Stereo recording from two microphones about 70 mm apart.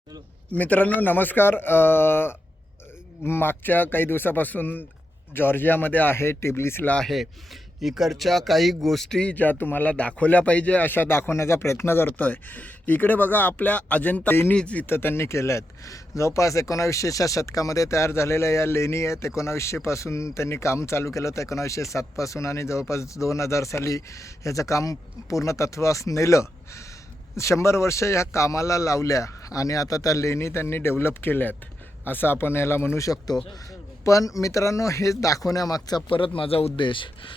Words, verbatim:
मित्रांनो नमस्कार. मागच्या काही दिवसापासून जॉर्जियामध्ये आहे, टिब्लिसीला आहे. इकडच्या काही गोष्टी ज्या तुम्हाला दाखवल्या पाहिजे अशा दाखवण्याचा प्रयत्न करतो आहे. इकडे बघा आपल्या अजंता लेणी इथं त्यांनी केल्या आहेत. जवळपास एकोणावीसशेच्या शतकामध्ये तयार झालेल्या या लेणी आहेत. एकोणावीसशेपासून त्यांनी काम चालू केलं होतं, एकोणावीसशे सातपासून, आणि जवळपास दोन हजार साली ह्याचं काम पूर्ण तत्वास नेलं. शंभर वर्ष ह्या कामाला लावल्या आणि आता त्या लेणी त्यांनी डेव्हलप केल्या आहेत असं आपण याला म्हणू शकतो. पण मित्रांनो, हेच दाखवण्यामागचा परत माझा उद्देश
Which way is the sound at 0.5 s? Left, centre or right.
Left.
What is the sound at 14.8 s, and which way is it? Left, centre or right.
Speech, left.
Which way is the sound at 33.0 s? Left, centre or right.
Left.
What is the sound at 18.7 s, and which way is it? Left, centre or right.
Speech, left.